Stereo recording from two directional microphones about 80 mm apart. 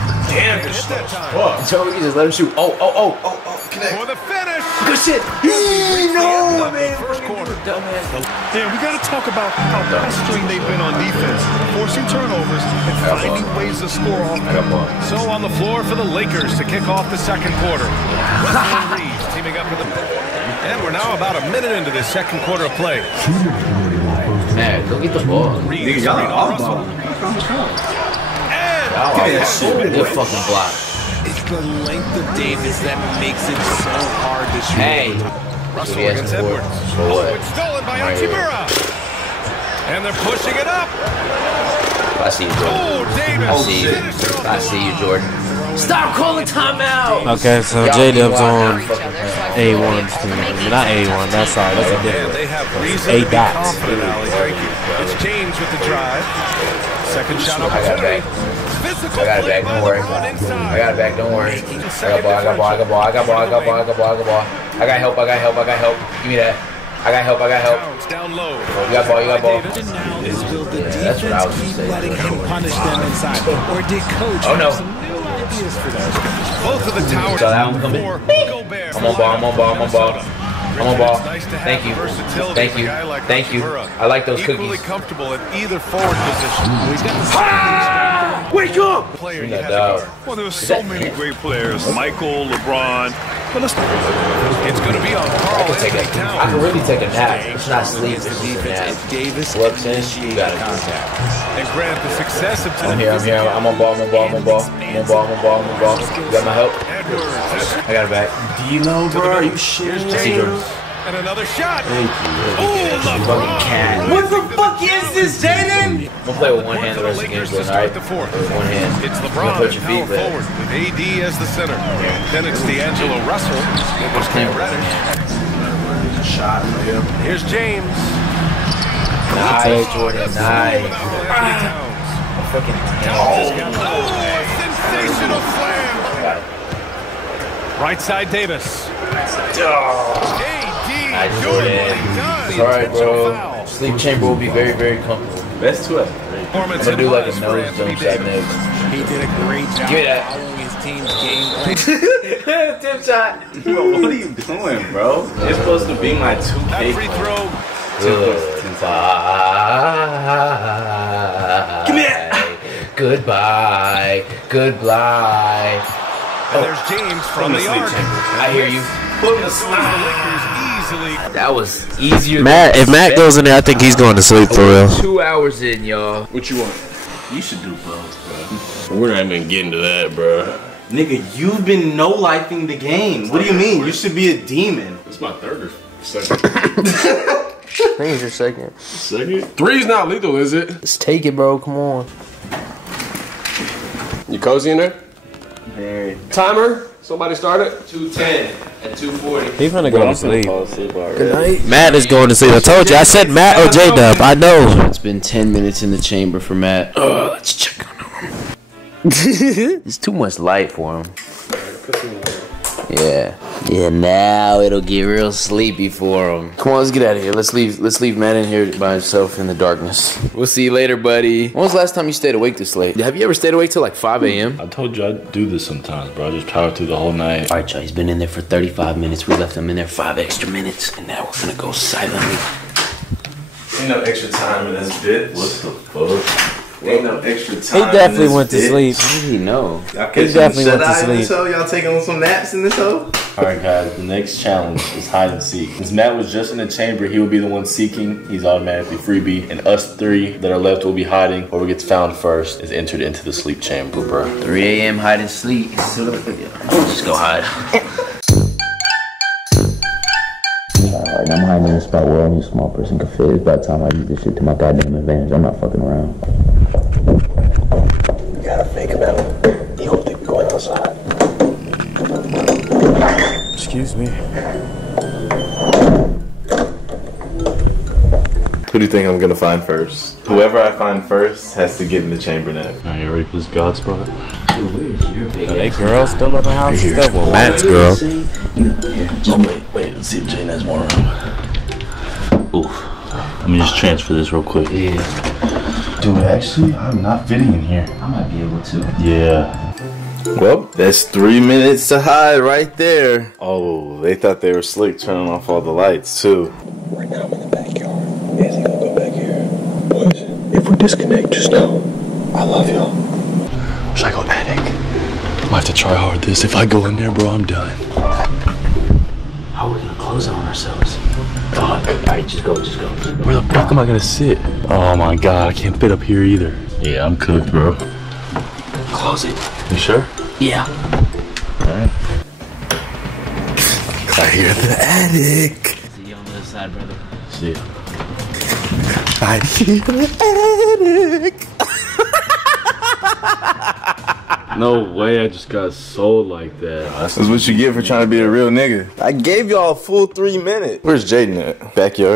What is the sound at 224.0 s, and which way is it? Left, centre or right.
Speech, centre.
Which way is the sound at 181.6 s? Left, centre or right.
Centre.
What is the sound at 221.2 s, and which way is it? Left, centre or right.
Speech, right.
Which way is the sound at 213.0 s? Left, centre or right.
Centre.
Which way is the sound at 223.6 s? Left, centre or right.
Right.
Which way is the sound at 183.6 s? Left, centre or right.
Centre.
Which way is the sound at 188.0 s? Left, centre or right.
Centre.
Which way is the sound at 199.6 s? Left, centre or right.
Centre.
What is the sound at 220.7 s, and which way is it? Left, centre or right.
Speech, centre.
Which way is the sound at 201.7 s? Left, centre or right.
Centre.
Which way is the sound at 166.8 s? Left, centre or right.
Centre.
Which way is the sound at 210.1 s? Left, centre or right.
Centre.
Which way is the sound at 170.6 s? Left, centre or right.
Centre.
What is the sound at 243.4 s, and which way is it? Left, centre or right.
Speech, centre.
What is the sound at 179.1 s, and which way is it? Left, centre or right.
A man's voice, centre.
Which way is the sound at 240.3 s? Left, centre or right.
Centre.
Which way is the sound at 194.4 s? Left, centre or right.
Centre.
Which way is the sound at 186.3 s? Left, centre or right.
Centre.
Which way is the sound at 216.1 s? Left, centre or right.
Centre.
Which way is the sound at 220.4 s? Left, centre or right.
Centre.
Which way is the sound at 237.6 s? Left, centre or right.
Centre.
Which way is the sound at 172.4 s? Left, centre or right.
Centre.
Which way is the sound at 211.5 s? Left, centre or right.
Left.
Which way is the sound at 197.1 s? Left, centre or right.
Right.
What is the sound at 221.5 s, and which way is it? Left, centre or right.
Speech, centre.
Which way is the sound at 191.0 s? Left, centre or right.
Right.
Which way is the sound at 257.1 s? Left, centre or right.
Centre.